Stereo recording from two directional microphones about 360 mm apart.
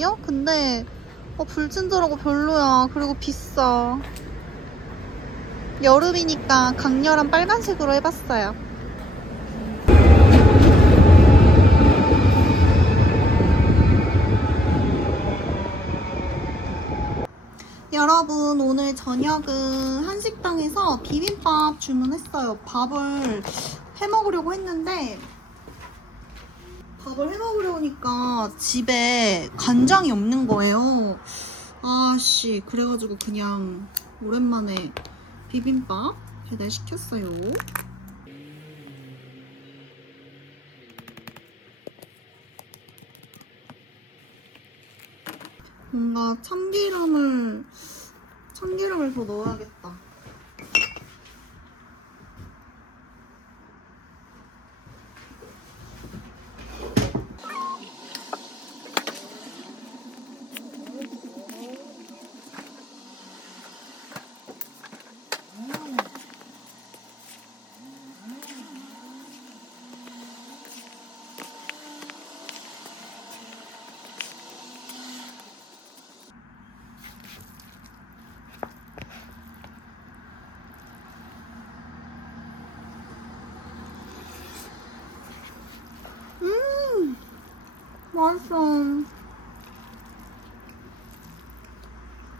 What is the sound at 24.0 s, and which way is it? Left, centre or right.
A woman's voice, centre.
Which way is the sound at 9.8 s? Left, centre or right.
Centre.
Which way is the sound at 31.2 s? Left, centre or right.
Centre.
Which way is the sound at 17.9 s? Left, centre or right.
Centre.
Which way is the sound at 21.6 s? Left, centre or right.
Centre.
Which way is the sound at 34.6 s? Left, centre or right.
Centre.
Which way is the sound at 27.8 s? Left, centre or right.
Centre.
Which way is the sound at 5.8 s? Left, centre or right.
Centre.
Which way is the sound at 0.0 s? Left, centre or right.
Centre.